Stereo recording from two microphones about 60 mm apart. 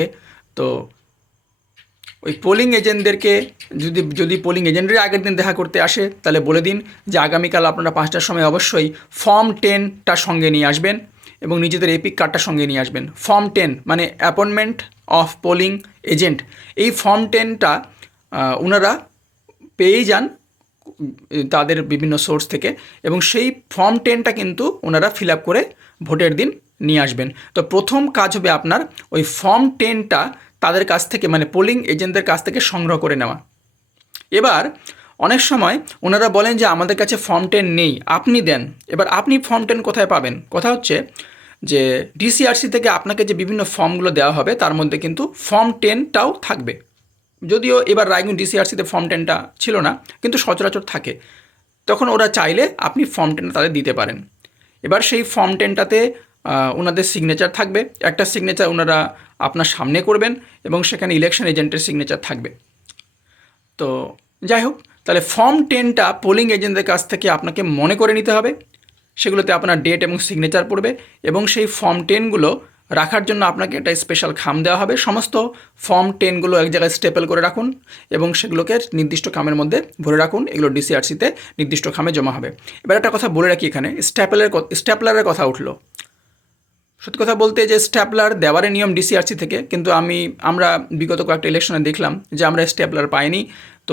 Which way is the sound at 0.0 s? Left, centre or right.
Right.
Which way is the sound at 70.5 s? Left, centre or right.
Right.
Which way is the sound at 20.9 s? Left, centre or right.
Right.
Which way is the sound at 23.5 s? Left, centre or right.
Right.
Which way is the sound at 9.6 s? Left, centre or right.
Right.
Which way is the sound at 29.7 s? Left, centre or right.
Right.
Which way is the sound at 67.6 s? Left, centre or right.
Right.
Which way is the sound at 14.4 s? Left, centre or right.
Right.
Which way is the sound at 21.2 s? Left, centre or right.
Right.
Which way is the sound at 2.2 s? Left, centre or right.
Right.